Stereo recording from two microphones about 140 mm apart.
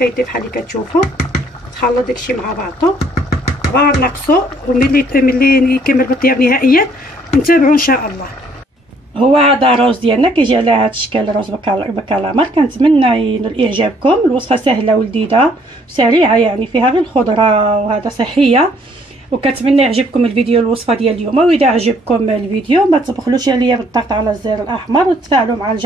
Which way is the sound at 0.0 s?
90° left.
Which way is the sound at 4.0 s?
90° left.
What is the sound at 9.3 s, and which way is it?
Speech, 40° right (ahead or behind).